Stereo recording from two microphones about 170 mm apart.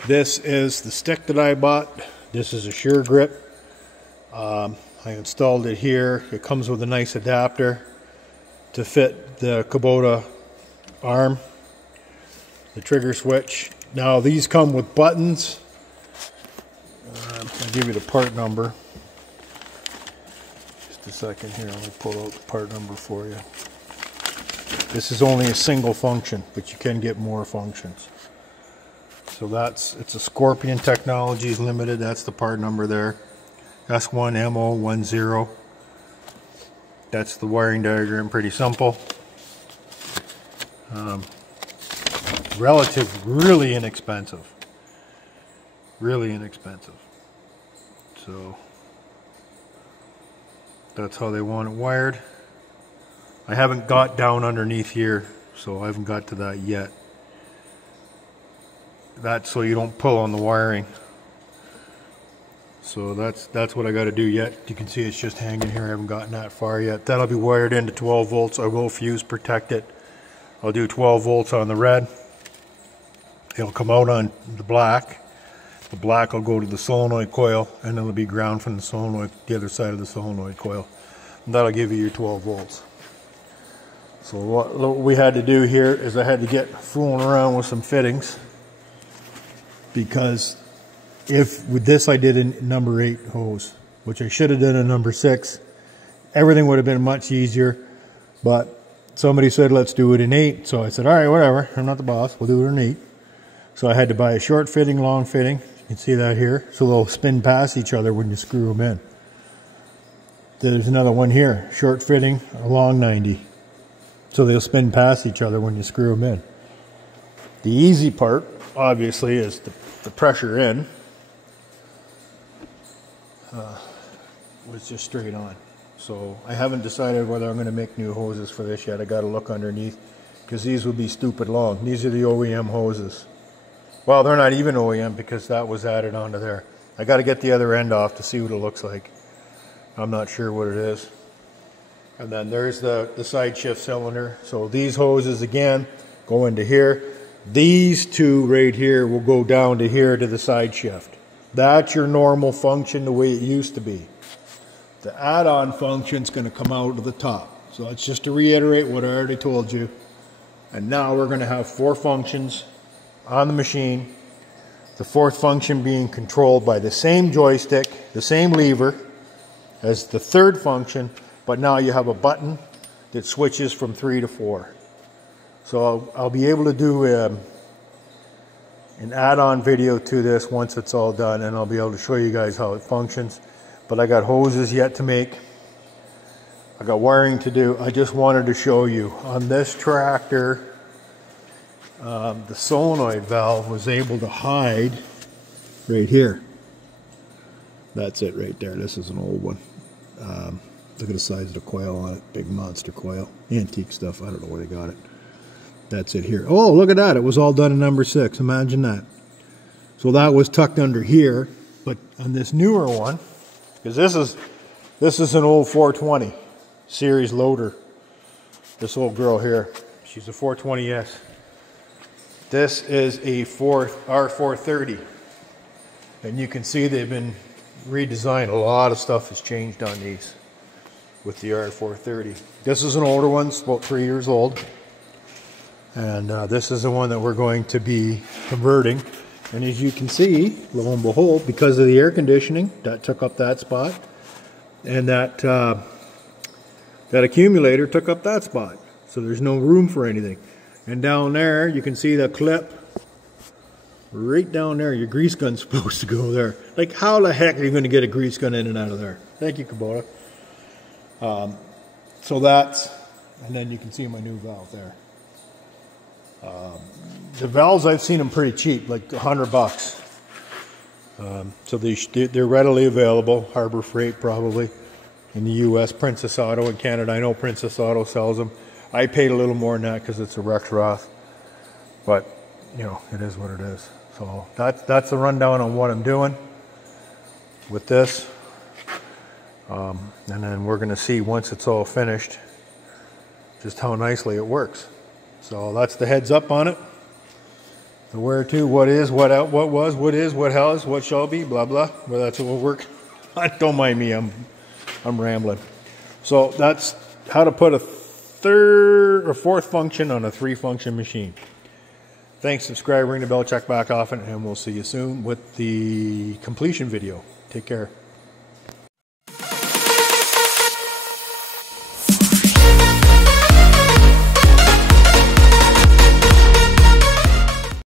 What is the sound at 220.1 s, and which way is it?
A man's voice, centre (ahead or behind).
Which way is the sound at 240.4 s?
20° left (ahead or behind).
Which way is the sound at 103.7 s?
15° right (ahead or behind).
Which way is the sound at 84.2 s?
20° left (ahead or behind).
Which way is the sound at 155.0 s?
20° left (ahead or behind).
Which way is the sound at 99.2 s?
15° right (ahead or behind).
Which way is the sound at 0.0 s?
5° right (ahead or behind).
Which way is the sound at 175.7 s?
10° left (ahead or behind).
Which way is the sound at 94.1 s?
15° right (ahead or behind).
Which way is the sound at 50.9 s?
5° left (ahead or behind).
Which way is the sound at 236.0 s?
25° left (ahead or behind).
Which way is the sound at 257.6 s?
Centre (ahead or behind).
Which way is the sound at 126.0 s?
15° left (ahead or behind).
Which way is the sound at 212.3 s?
15° left (ahead or behind).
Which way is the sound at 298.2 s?
15° left (ahead or behind).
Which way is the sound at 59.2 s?
5° left (ahead or behind).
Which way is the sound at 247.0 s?
15° left (ahead or behind).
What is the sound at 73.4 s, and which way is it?
Speech, 5° left (ahead or behind).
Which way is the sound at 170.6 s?
20° left (ahead or behind).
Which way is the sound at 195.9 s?
20° right (ahead or behind).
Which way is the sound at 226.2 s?
5° left (ahead or behind).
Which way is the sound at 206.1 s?
15° right (ahead or behind).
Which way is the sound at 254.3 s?
5° left (ahead or behind).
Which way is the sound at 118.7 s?
10° right (ahead or behind).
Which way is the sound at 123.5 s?
20° left (ahead or behind).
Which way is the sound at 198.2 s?
15° right (ahead or behind).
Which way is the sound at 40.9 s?
Centre (ahead or behind).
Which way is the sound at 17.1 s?
5° right (ahead or behind).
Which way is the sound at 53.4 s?
10° left (ahead or behind).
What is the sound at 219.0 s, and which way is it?
Speech, 15° left (ahead or behind).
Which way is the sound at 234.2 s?
25° left (ahead or behind).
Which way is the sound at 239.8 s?
35° left (ahead or behind).